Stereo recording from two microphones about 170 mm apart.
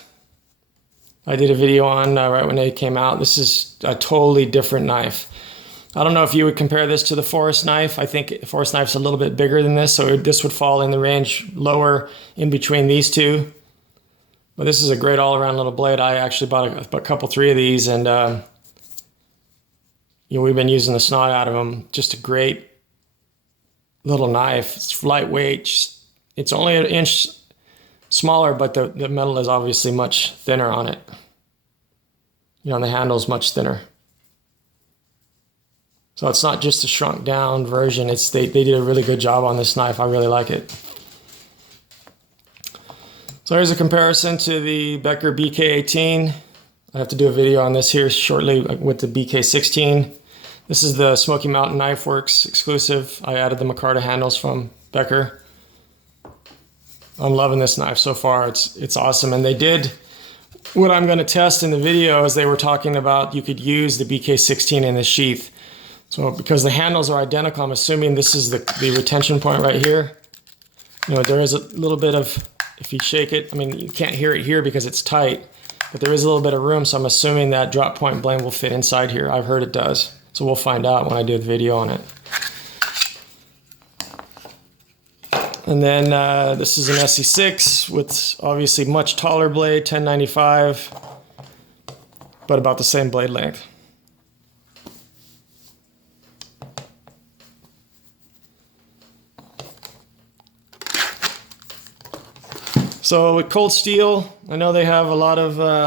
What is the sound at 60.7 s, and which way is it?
Speech, 40° right (ahead or behind).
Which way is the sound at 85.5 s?
35° right (ahead or behind).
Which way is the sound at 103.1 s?
45° right (ahead or behind).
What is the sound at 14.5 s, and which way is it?
Speech, 30° right (ahead or behind).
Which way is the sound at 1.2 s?
35° right (ahead or behind).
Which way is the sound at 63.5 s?
40° right (ahead or behind).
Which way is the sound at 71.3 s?
35° right (ahead or behind).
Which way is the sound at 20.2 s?
40° right (ahead or behind).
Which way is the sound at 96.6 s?
15° right (ahead or behind).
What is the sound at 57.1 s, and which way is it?
Speech, 35° right (ahead or behind).